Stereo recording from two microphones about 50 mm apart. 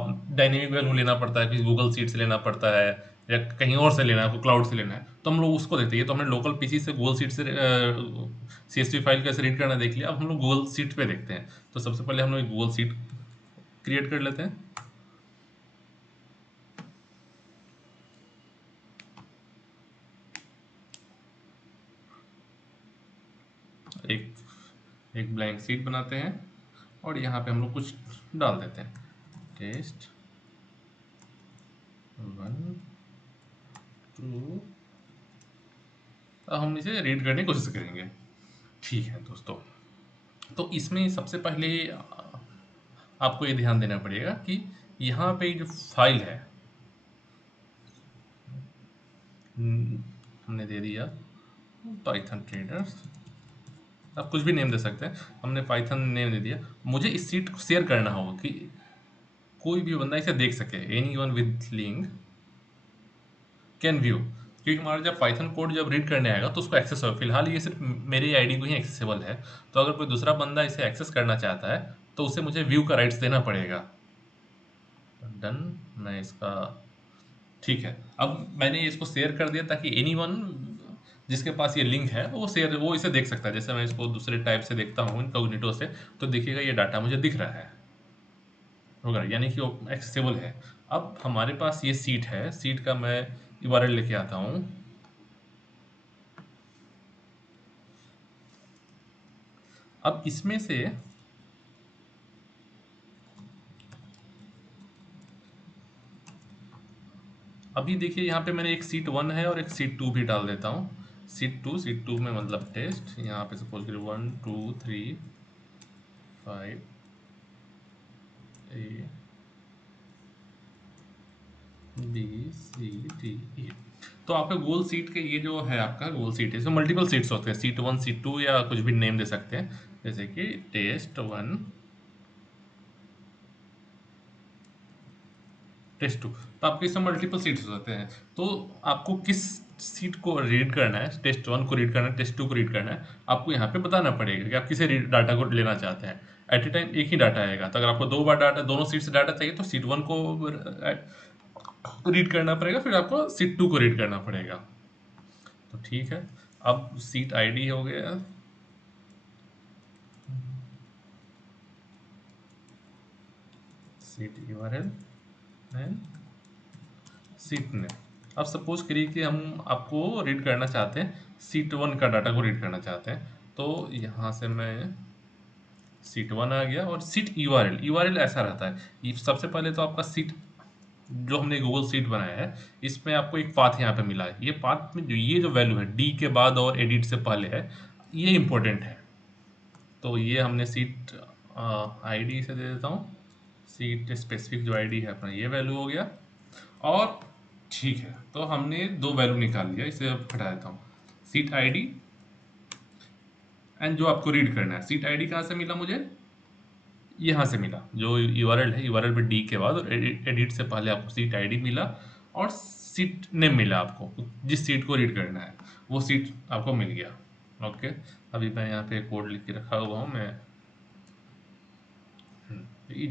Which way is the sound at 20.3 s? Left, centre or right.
Left.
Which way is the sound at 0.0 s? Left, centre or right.
Centre.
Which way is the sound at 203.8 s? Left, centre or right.
Centre.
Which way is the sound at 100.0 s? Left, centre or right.
Centre.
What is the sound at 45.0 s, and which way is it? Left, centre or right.
A man's voice, centre.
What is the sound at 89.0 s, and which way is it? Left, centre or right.
A man's voice, centre.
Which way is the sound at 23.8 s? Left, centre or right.
Centre.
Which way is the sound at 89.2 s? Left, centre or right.
Centre.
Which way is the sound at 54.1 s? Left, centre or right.
Centre.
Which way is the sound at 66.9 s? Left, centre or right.
Centre.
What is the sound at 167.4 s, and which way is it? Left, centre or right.
Speech, centre.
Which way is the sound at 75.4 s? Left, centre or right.
Centre.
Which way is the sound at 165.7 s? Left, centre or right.
Centre.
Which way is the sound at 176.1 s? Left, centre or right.
Centre.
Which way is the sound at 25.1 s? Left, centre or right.
Centre.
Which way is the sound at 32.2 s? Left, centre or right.
Centre.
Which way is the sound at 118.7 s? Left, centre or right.
Centre.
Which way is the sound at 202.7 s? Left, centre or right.
Right.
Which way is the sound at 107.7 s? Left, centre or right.
Centre.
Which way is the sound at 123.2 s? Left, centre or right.
Centre.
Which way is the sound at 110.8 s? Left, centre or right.
Centre.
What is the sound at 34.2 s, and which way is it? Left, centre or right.
Speech, left.